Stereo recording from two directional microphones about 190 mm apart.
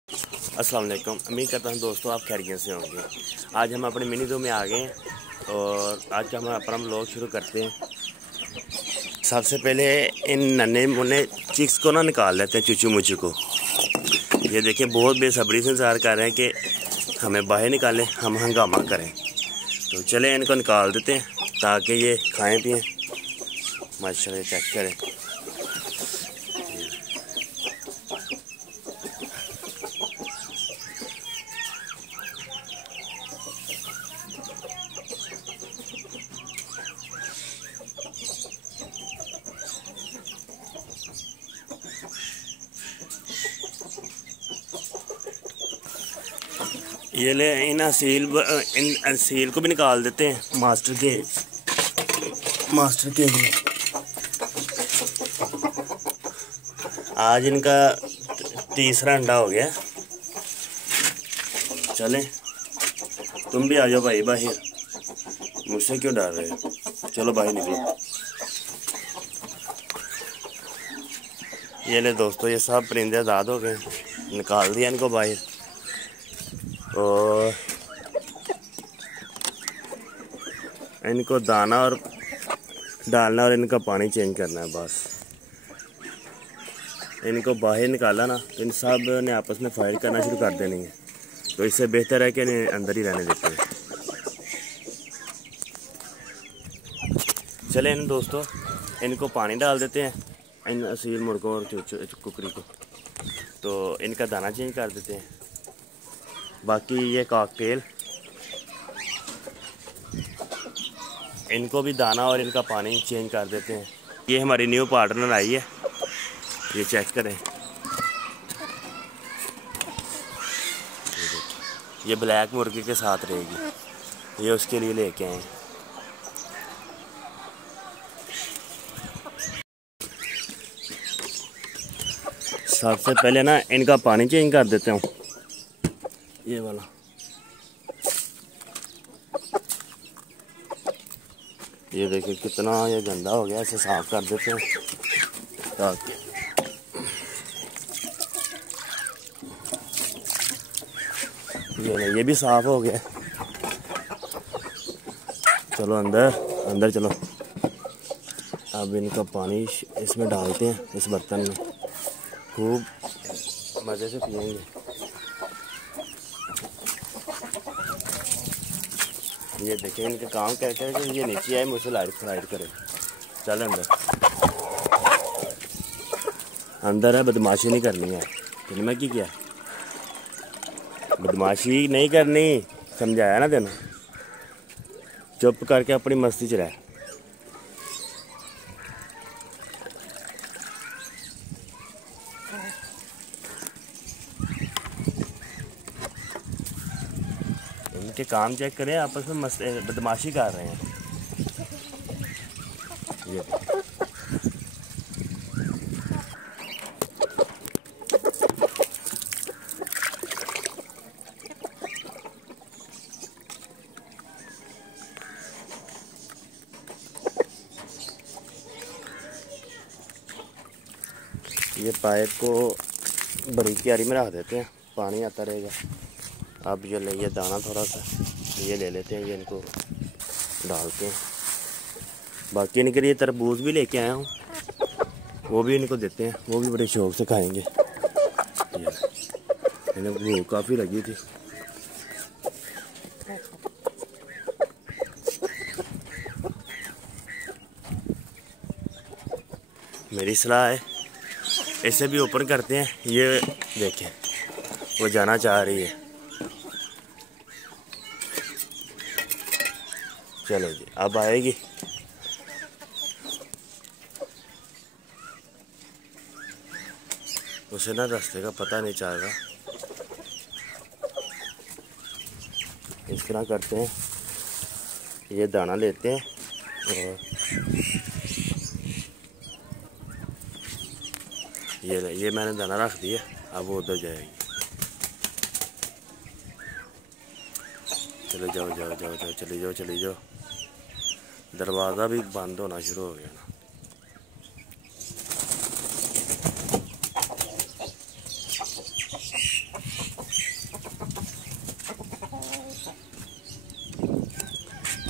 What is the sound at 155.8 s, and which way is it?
Speech, 15° right (ahead or behind).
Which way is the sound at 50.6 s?
25° right (ahead or behind).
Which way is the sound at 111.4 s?
5° right (ahead or behind).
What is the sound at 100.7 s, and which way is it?
Speech, 25° left (ahead or behind).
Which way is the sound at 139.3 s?
15° left (ahead or behind).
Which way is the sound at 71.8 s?
5° right (ahead or behind).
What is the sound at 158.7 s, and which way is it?
Speech, 10° right (ahead or behind).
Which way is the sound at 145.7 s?
15° right (ahead or behind).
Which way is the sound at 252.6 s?
15° left (ahead or behind).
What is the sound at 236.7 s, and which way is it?
Speech, 20° right (ahead or behind).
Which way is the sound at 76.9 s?
20° left (ahead or behind).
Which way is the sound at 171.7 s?
15° right (ahead or behind).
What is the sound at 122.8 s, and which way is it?
Speech, 15° right (ahead or behind).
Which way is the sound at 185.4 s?
5° left (ahead or behind).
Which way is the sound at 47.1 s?
15° left (ahead or behind).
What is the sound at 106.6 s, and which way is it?
Speech, 20° left (ahead or behind).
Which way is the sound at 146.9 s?
15° right (ahead or behind).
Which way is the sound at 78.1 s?
40° left (ahead or behind).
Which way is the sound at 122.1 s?
Centre (ahead or behind).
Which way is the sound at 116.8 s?
5° left (ahead or behind).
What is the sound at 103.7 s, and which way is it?
Speech, 10° right (ahead or behind).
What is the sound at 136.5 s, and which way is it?
Speech, 10° right (ahead or behind).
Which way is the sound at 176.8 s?
25° right (ahead or behind).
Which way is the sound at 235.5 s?
5° right (ahead or behind).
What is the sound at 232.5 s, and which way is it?
Speech, 20° right (ahead or behind).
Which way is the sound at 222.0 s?
15° right (ahead or behind).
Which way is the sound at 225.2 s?
25° right (ahead or behind).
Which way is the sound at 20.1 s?
5° left (ahead or behind).